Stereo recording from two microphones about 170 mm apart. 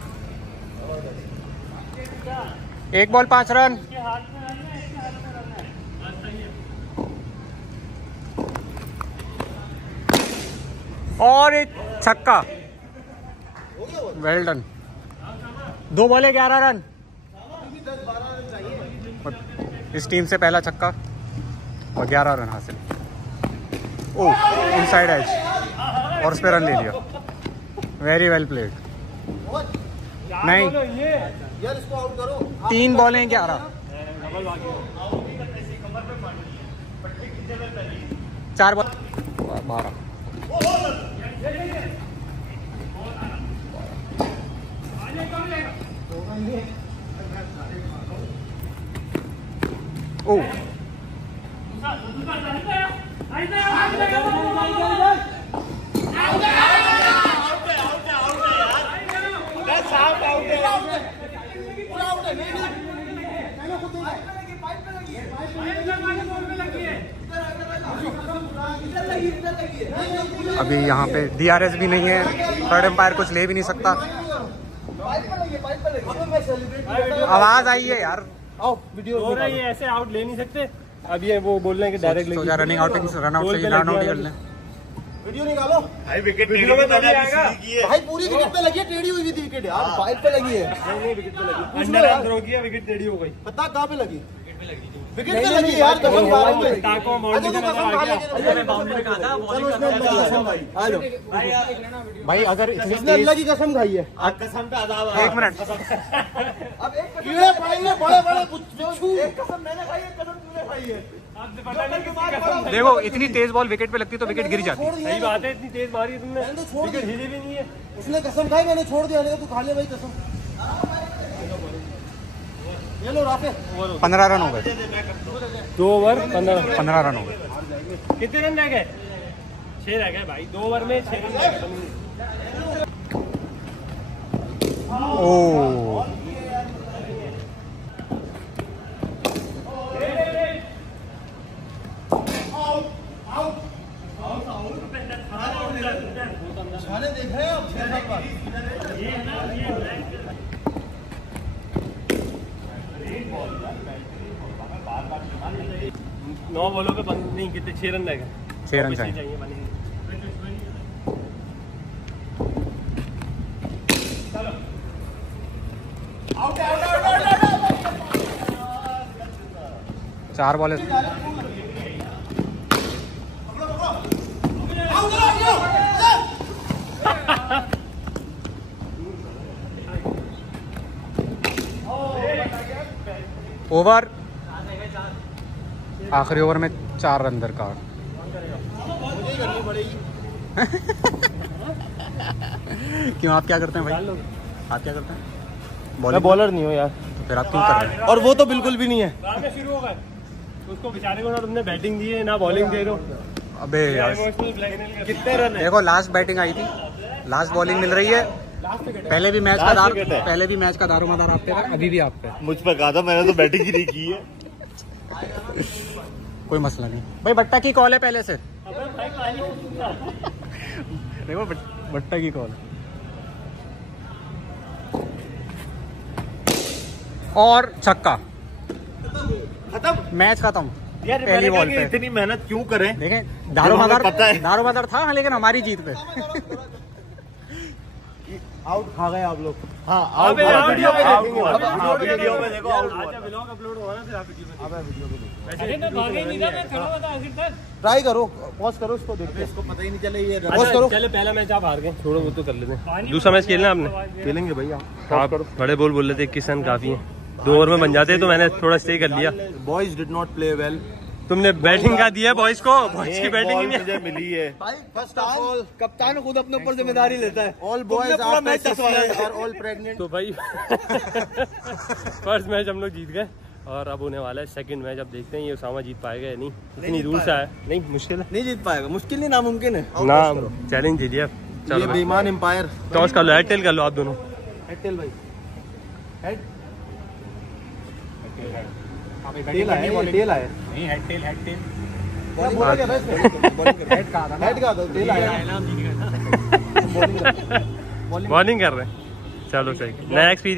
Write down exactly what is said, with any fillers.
एक बॉल पांच रन। और एक छक्का। Well done. दो बॉले ग्यारह रन। इस टीम से पहला छक्का और ग्यारह रन हासिल। ओह, इनसाइड एज और उस पर रन ले लिया। Very well played. नहीं, तीन बॉलें ग्यारह। चार बॉल बारह। ओह, अभी यहाँ पे डीआरएस भी नहीं है, थर्ड एम्पायर कुछ ले भी नहीं सकता। आवाज आई है यार। आओ वीडियो हो रहा है, ये ऐसे आउट ले नहीं सकते। अब ये वो बोल रहे हैं कि डायरेक्ट लेके तो रनिंग आउट रन आउट से रन आउट कर ले। वीडियो निकालो भाई, विकेट वीडियो में तभी आएगा भाई। पूरी विकेट पे लगी है, टेढ़ी हुई थी विकेट यार। पाइप पे लगी है। नहीं नहीं, विकेट पे लगी। अंडर आर्म थ्रो किया, विकेट टेढ़ी हो गई। पता कहां पे लगी? विकेट पे लगी। विकेट पे लगी यार। कसम मारो पे टाको बाउंड्री में आ गया। अरे बाउंड्री में कहां था? बॉलिंग कर भाई। आ जाओ भाई। अगर इसने अल्लाह की कसम खाई है, कसम पे अज़ाब है। एक मिनट, अब एक कीड़े पड़ेंगे बड़े बड़े कुछ। जो एक कसम मैंने खाई है, कसम तूने खाई है। देखो इतनी तेज बॉल विकेट पे लगती तो विकेट गिर जाती। सही बात है, इतनी तेज मारी तुमने, विकेट हिली भी नहीं है। उसने कसम खाई, मैंने छोड़ दिया। तू खा ले भाई कसम। ये लो राफे। पंद्रह रन हो गए। दो ओवर पंद्रह पंद्रह रन हो गए। कितने रन रह गए? छह रह गए भाई। दो ओवर में छह रन। ओह, देख रहे हो? नौ बॉलों पे नहीं कितने छह रन रहेगा, छह रन चाहिए। चार बॉल ओवर, आखिरी ओवर में चार रन दरकार। क्यों, आप क्या करते हैं भाई? आप क्या करते हैं? बॉलर बॉलर नहीं हो यार, फिर आप क्यों कर रहे हैं? और वो तो बिल्कुल भी नहीं है। शुरू हो गए उसको बेचारे को ना तुमने बैटिंग दी है ना बॉलिंग दे रहे हो। अबे यार कितने रन है? देखो लास्ट बैटिंग आई थी, लास्ट बॉलिंग मिल रही है। पहले भी मैच का दार पहले भी मैच का दारोमदार आप पे था, अभी भी आप पे। मुझ पर कहा था, मैंने तो बैटिंग ही नहीं की है। कोई मसला नहीं भाई, बट्टा की कॉल है पहले से। देखो बट्टा की कॉल और छक्का, खत्म, मैच खत्म। यार पहली बॉल पे इतनी मेहनत क्यों करें? देखें दारोमदार दारोमदार था, लेकिन हमारी जीत पे। आउट खा गए आप लोग। हाँ आउट वीडियो में देखो, व्लॉग अपलोड हुआ ना, फिर आप वीडियो में वीडियो पे देखो। वैसे मैं भागे नहीं था, मैं खड़ा हुआ था आखिर तक। ट्राई करो, पॉज करो इसको, देखते हैं। इसको पता ही नहीं चले ये पॉज करो। चले पहला मैच आप हार गए, छोड़ो वो तो कर लेते हैं। दूसरा मैच खेलना आपने? खेलेंगे भैया। आप बड़े बोल बोल रहे थे इक्कीस रन काफी है, दो ओवर में बन जाते, तो मैंने थोड़ा स्टे कर लिया। Boys did not play well. तुमने बैटिंग का दिया बॉयज को, बॉयज की बैटिंग ही मुझे मिली है। भाई फर्स्ट ऑफ ऑल कप्तान खुद अपने ऊपर जिम्मेदारी लेता है। All boys are all pregnant. तो भाई फर्स्ट मैच हम लोग जीत गए और अब होने वाला है सेकंड मैच। अब देखते हैं ये उसामा जीत पाएगा या नहीं, इतनी दूर से आया। नहीं मुश्किल है, नहीं जीत पाएगा, मुश्किल नहीं नामुमकिन है ना। चैलेंज दीजिए अब। चलो बेईमान एम्पायर टॉस कर लो, हेड टेल कर लो आप दोनों। हेड टेल भाई, हेड टेल है, टेल है नहीं, head tail head tail bowling बोला क्या था? हेड का था, हेड का था, टेल आया ना। बॉलिंग कर रहे हैं, चलो सही, नया एक्सपीरियंस।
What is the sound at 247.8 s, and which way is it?
A man's voice, 20° left (ahead or behind).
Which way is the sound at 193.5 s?
20° left (ahead or behind).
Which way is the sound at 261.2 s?
20° left (ahead or behind).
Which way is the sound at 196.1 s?
5° left (ahead or behind).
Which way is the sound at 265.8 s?
65° left (ahead or behind).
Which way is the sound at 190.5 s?
15° left (ahead or behind).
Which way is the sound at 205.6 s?
20° left (ahead or behind).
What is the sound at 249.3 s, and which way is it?
A man's voice, 25° right (ahead or behind).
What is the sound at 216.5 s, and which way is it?
A man's voice, 35° left (ahead or behind).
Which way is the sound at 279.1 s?
40° left (ahead or behind).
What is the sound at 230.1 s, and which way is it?
A man's voice, 20° left (ahead or behind).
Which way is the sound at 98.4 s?
15° right (ahead or behind).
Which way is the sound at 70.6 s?
20° left (ahead or behind).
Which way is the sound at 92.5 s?
65° left (ahead or behind).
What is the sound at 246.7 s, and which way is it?
Speech, 35° left (ahead or behind).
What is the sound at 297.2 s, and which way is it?
Speech, 10° left (ahead or behind).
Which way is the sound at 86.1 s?
70° left (ahead or behind).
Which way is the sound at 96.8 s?
65° left (ahead or behind).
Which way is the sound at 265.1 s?
45° left (ahead or behind).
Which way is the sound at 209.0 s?
30° left (ahead or behind).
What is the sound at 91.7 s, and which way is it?
A man's voice, 65° left (ahead or behind).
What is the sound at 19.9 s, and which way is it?
Speech, 20° left (ahead or behind).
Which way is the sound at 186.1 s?
10° left (ahead or behind).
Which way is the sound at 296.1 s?
10° left (ahead or behind).